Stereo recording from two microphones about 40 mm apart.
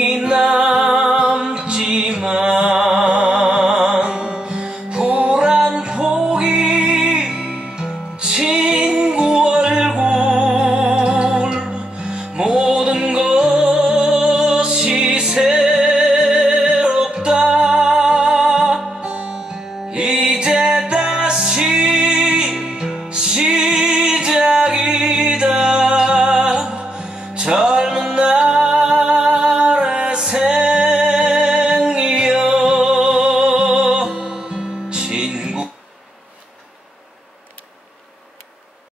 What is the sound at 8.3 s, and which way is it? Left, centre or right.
Music, right.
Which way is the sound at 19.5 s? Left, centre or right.
Centre.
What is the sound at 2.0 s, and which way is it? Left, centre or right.
Mantra, right.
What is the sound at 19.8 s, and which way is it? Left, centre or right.
Music, right.